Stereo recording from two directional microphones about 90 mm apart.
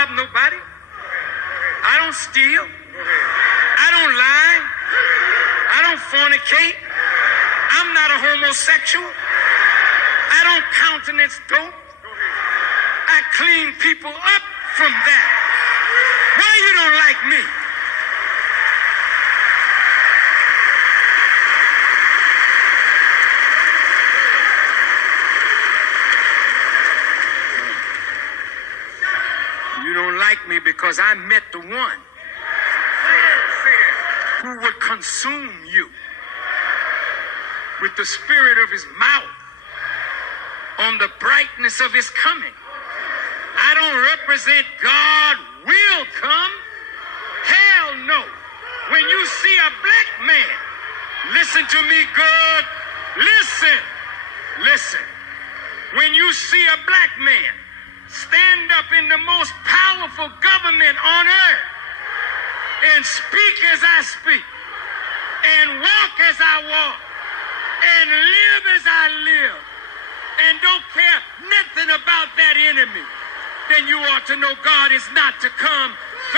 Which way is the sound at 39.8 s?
40° right (ahead or behind).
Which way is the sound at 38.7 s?
50° right (ahead or behind).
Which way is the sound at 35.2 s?
45° right (ahead or behind).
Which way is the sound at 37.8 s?
50° right (ahead or behind).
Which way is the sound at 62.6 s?
45° right (ahead or behind).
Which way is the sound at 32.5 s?
30° right (ahead or behind).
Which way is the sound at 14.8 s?
30° right (ahead or behind).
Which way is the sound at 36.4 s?
45° right (ahead or behind).